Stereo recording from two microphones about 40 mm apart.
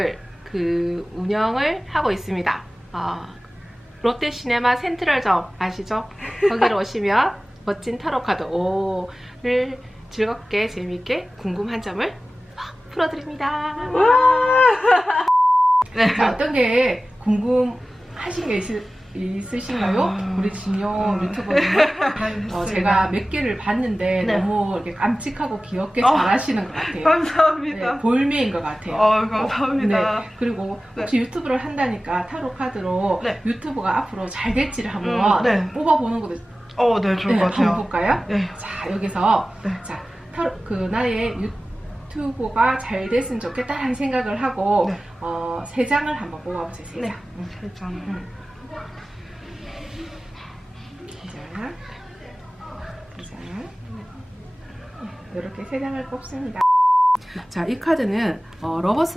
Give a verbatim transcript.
그 운영을 하고 있습니다. 어, 롯데시네마 센트럴점 아시죠? 거기로 오시면 멋진 타로카드 오를 즐겁게 재미있게 궁금한 점을 풀어드립니다. 네. 자, 어떤 게 궁금하신 게 있, 있으신가요? 아... 우리 진영 유튜버는 어, 제가 몇 개를 봤는데 네. 너무 이렇게 깜찍하고 귀엽게 어, 잘하시는 것 같아요. 감사합니다. 네, 볼미인 것 같아요. 어, 감사합니다. 어, 네. 그리고 혹시 네. 유튜브를 한다니까 타로 카드로 네. 유튜브가 앞으로 잘 될지를 한번 음, 네. 뽑아보는 것도 어, 네, 좋을 네, 것 같아요. 한번 볼까요? 네. 자, 여기서 네. 자, 타로, 그 나의 유튜브가 잘 됐으면 좋겠다라는 생각을 하고 네. 어, 세 장을 한번 뽑아보세요. 세 장. 네. 응. 세 장. 응. 자, 자, 이렇게 세 장을 뽑습니다. 자, 이 카드는 어, 러버스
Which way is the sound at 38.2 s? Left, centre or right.
Centre.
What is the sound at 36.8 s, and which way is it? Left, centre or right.
Speech, centre.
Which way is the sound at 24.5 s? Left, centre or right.
Centre.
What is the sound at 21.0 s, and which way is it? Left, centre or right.
Speech, centre.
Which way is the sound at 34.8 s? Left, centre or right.
Centre.